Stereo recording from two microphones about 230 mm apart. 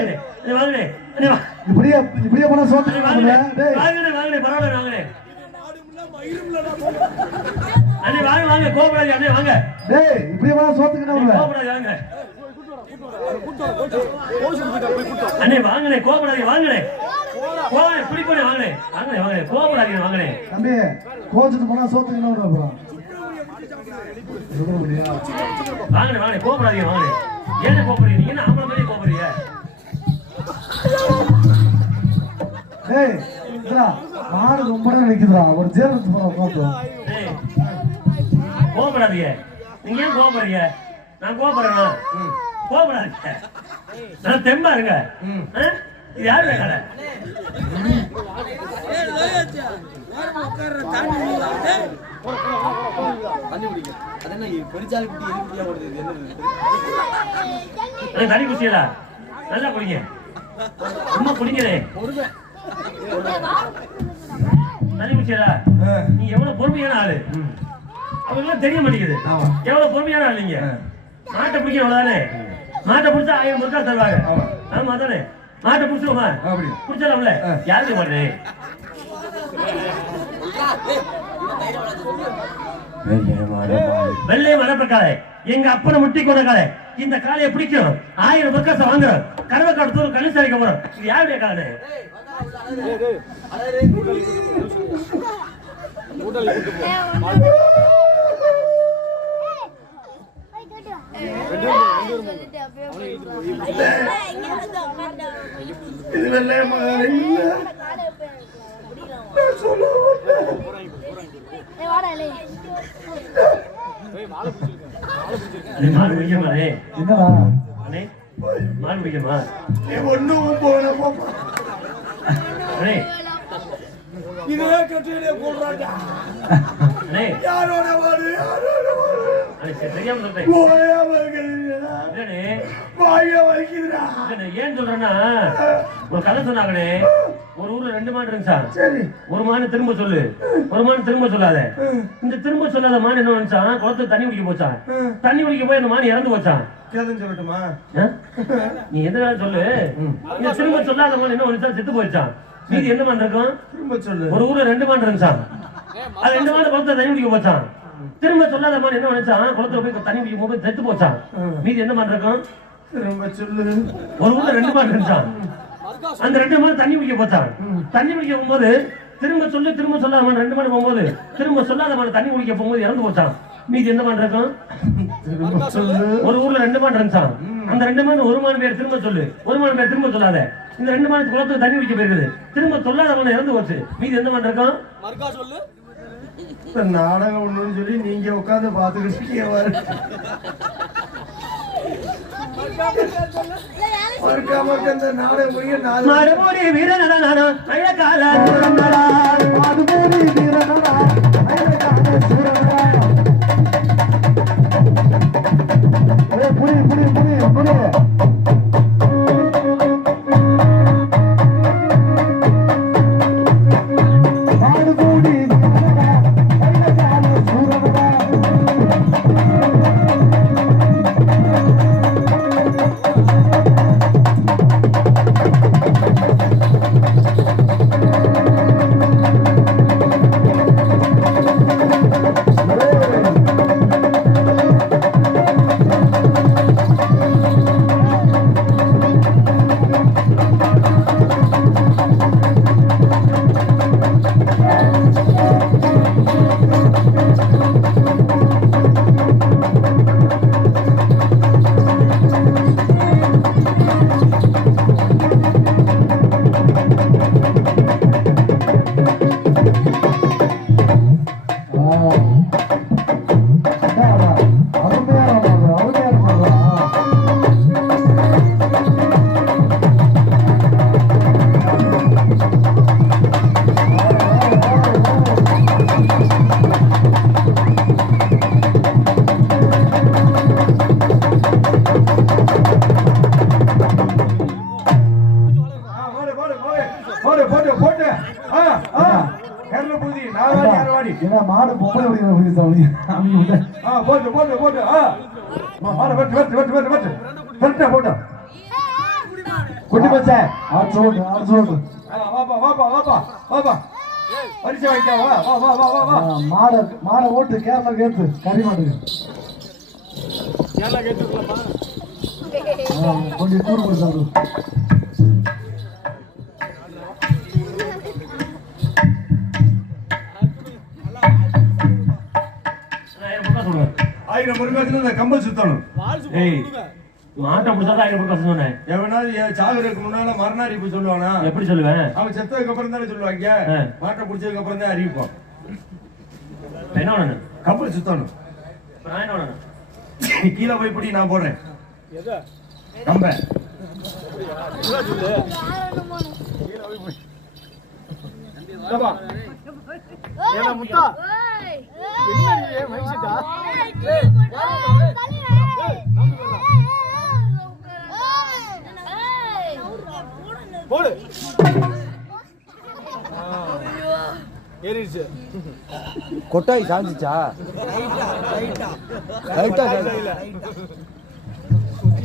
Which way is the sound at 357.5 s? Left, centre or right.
Right.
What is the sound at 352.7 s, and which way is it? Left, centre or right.
Speech, centre.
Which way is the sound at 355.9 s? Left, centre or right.
Left.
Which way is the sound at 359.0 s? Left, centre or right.
Right.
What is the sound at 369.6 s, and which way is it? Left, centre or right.
Speech, centre.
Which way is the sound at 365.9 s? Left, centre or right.
Centre.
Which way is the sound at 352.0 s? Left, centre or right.
Right.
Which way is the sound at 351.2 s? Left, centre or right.
Right.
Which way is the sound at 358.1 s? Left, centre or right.
Centre.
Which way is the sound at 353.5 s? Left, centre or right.
Right.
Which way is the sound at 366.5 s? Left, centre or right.
Centre.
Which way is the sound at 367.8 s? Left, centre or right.
Left.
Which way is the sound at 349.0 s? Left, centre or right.
Right.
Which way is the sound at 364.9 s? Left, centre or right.
Left.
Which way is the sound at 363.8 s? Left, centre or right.
Right.